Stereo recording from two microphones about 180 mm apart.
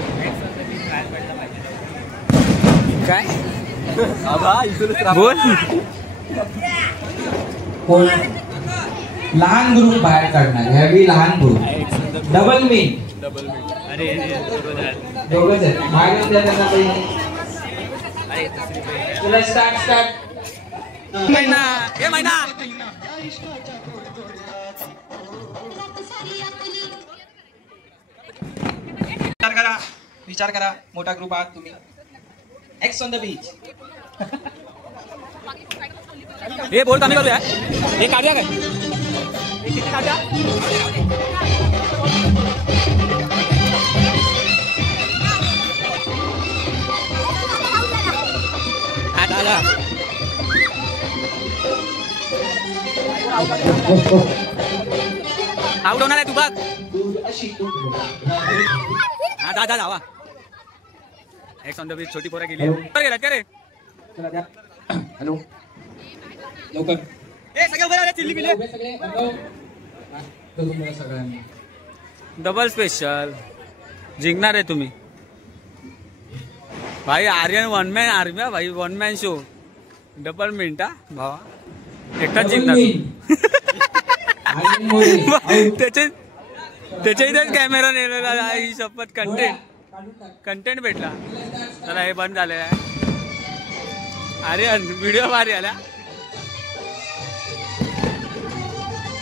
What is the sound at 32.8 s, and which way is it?
A man's voice, 45° right (ahead or behind).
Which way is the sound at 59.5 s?
25° right (ahead or behind).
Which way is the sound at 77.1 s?
Centre (ahead or behind).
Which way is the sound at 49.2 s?
30° right (ahead or behind).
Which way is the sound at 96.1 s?
70° right (ahead or behind).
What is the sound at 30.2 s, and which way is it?
A man's voice, 50° right (ahead or behind).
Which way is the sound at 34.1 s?
40° left (ahead or behind).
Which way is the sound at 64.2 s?
50° left (ahead or behind).